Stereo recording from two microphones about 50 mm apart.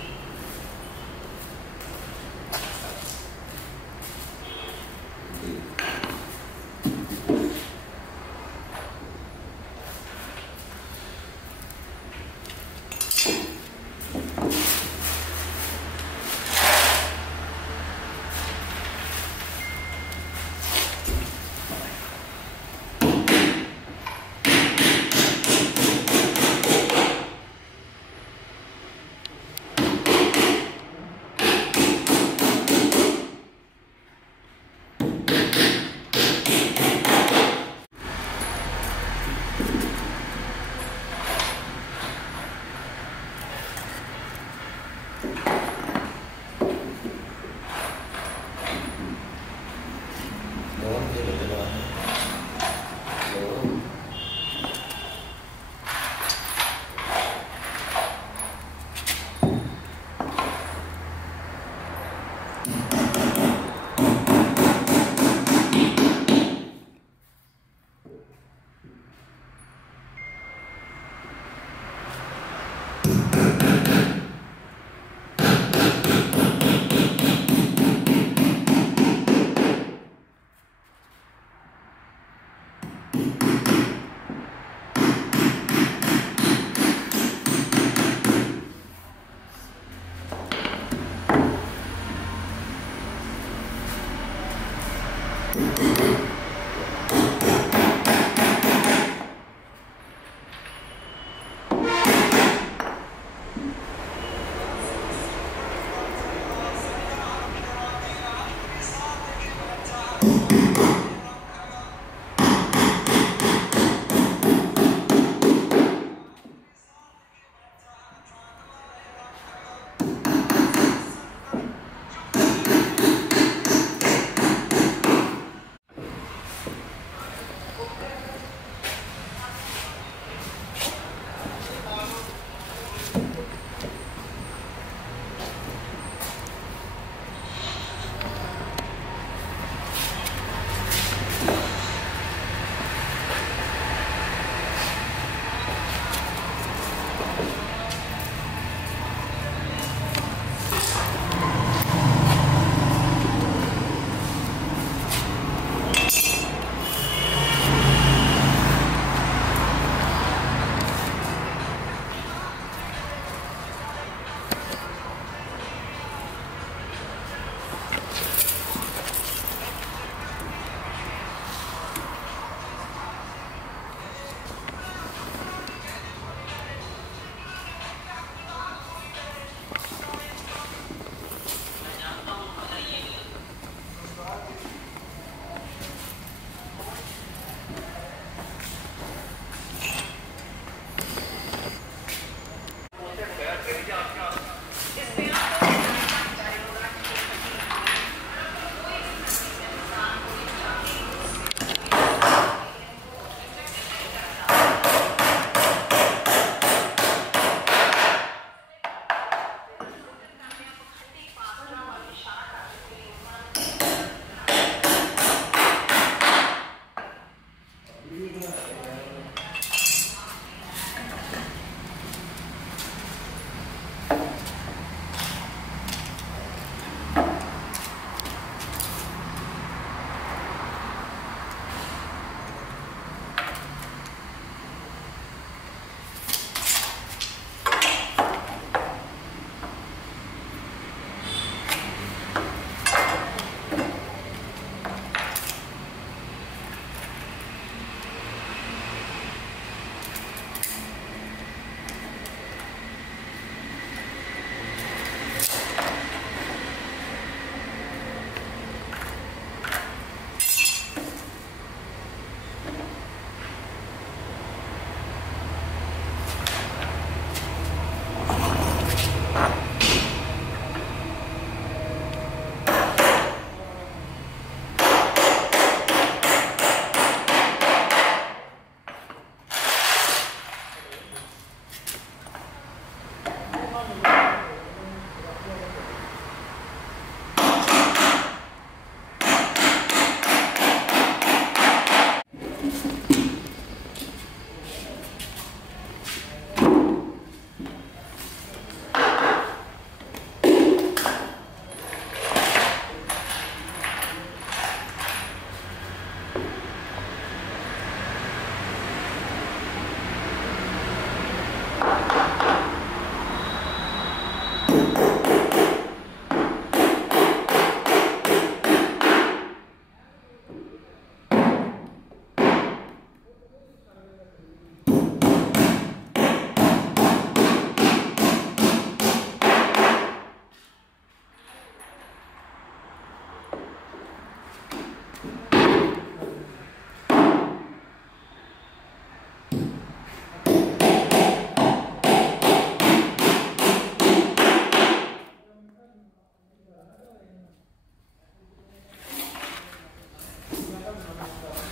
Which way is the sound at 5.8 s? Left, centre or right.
Centre.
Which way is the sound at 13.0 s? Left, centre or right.
Centre.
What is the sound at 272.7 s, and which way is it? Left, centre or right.
Hammer, centre.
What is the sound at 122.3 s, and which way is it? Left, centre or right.
Hammer, centre.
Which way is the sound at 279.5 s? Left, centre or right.
Centre.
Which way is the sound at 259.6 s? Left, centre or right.
Centre.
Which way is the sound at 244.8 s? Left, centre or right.
Centre.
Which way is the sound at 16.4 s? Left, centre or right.
Centre.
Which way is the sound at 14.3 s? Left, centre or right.
Left.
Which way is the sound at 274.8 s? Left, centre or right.
Centre.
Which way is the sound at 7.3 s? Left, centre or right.
Centre.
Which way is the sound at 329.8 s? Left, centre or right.
Left.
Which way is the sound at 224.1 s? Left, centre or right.
Centre.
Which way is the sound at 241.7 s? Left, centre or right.
Centre.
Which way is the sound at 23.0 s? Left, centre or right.
Centre.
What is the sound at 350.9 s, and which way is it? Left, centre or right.
Music, left.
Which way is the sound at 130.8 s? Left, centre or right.
Left.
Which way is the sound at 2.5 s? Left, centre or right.
Left.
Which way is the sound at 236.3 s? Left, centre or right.
Centre.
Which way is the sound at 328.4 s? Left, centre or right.
Left.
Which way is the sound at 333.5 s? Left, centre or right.
Centre.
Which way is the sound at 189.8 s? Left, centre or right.
Centre.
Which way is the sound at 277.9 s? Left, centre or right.
Centre.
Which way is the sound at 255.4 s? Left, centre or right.
Centre.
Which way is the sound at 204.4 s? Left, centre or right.
Centre.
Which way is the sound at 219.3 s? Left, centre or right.
Centre.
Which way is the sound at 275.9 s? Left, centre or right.
Centre.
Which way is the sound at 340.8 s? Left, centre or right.
Left.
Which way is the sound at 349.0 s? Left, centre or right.
Left.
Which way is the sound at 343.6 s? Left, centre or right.
Left.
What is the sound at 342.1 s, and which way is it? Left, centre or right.
Tap, left.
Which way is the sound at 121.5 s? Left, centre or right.
Left.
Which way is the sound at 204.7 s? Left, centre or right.
Centre.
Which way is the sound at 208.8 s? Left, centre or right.
Centre.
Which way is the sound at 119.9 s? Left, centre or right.
Centre.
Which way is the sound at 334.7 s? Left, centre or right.
Centre.